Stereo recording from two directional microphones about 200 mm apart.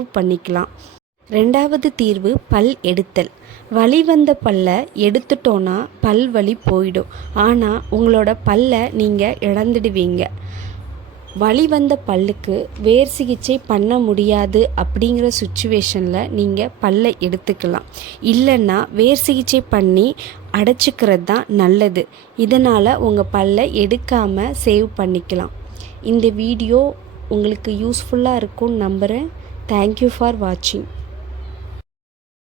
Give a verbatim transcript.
பண்ணிக்கலாம். ரெண்டாவது தீர்வு பல் எடுத்தல். வலி வந்த பல்லை எடுத்துட்டோன்னா பல் வலி போயிடும். ஆனால் உங்களோட பல்லை நீங்கள் இழந்துடுவீங்க. வலி வந்த பல்லுக்கு வேர் சிகிச்சை பண்ண முடியாது அப்படிங்கிற சுச்சுவேஷனில் நீங்கள் பல்லை எடுத்துக்கலாம். இல்லைன்னா வேர் சிகிச்சை பண்ணி அடைச்சிக்கிறது தான் நல்லது. இதனால் உங்கள் பல்லை எடுக்காமல் சேவ் பண்ணிக்கலாம். இந்த வீடியோ உங்களுக்கு யூஸ்ஃபுல்லாக இருக்கும்னு நம்புகிறேன். தேங்க்யூ ஃபார் வாட்சிங்.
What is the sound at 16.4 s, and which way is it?
A woman's voice, 45° right (ahead or behind).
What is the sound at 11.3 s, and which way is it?
A woman's voice, 50° right (ahead or behind).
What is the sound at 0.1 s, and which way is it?
A woman's voice, 45° right (ahead or behind).